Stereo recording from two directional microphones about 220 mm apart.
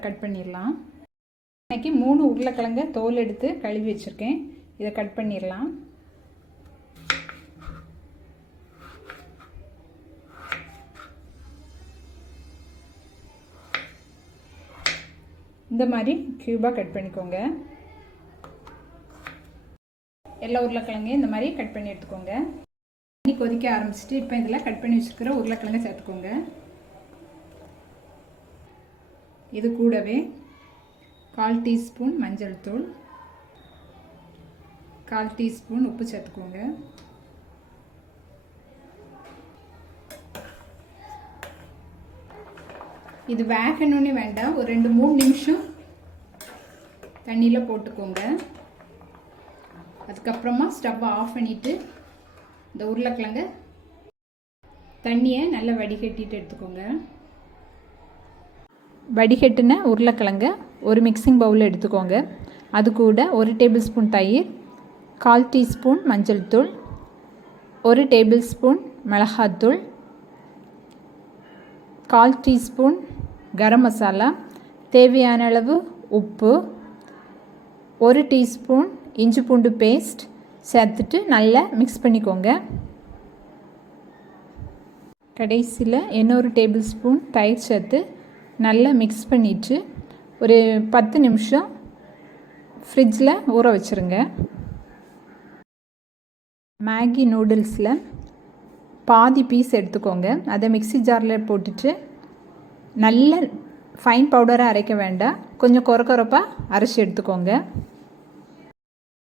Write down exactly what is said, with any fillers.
Cut பண்ணிடலாம். இன்றைக்கி மூணு உருளைக்கிழங்க தோல் எடுத்து கழுவி வச்சுருக்கேன். இதை கட் பண்ணிடலாம். இந்த மாதிரி க்யூபாக கட் பண்ணிக்கோங்க. எல்லா உருளைக்கிழங்கையும் இந்த மாதிரி கட் பண்ணி எடுத்துக்கோங்க. தண்ணி கொதிக்க ஆரம்பிச்சிட்டு இப்போ இதில் கட் பண்ணி வச்சுருக்கிற உருளைக்கிழங்க சேர்த்துக்கோங்க. இது கூடவே கால் டீஸ்பூன் மஞ்சள் தூள், கால் டீஸ்பூன் உப்பு சேர்த்துக்கோங்க. இது வேகணும்னு வேண்டாம், ஒரு ரெண்டு மூணு நிமிஷம் தண்ணியில் போட்டுக்கோங்க. அதுக்கப்புறமா ஸ்டவ்வை ஆஃப் பண்ணிவிட்டு இந்த உருளைக்கிழங்க தண்ணியை நல்லா வடிகட்டிட்டு எடுத்துக்கோங்க. வடிகட்டின உருளைக்கிழங்க ஒரு மிக்சிங் பவுலில் எடுத்துக்கோங்க. அது கூட ஒரு டேபிள் ஸ்பூன் தயிர், கால் டீஸ்பூன் மஞ்சள் தூள், ஒரு டேபிள் ஸ்பூன் மிளகாத்தூள், கால் டீஸ்பூன் கரம் மசாலா, தேவையான அளவு உப்பு, ஒரு டீஸ்பூன் இஞ்சி பூண்டு பேஸ்ட் சேர்த்துட்டு நல்லா மிக்ஸ் பண்ணிக்கோங்க. கடைசியில் இன்னொரு டேபிள் ஸ்பூன் தயிர் சேர்த்து நல்லா மிக்ஸ் பண்ணிவிட்டு ஒரு பத்து நிமிஷம் ஃப்ரிட்ஜில் ஊற வச்சுருங்க. மேகி நூடுல்ஸில் பாதி பீஸ் எடுத்துக்கோங்க. அதை மிக்ஸி ஜாரில் போட்டுட்டு நல்ல ஃபைன் பவுடராக அரைக்க வேண்டாம், கொஞ்சம் கொர கொரப்பாக அரைச்சி எடுத்துக்கோங்க.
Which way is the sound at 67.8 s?
20° right (ahead or behind).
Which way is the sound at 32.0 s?
35° right (ahead or behind).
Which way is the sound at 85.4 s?
25° right (ahead or behind).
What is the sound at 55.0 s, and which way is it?
A woman's voice, 30° right (ahead or behind).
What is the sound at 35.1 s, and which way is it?
A woman's voice, 40° right (ahead or behind).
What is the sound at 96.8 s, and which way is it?
A woman's voice, 20° right (ahead or behind).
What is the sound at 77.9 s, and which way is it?
A woman's voice, 15° right (ahead or behind).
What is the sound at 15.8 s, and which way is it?
A woman's voice, 10° left (ahead or behind).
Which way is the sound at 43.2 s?
30° right (ahead or behind).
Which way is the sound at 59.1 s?
30° right (ahead or behind).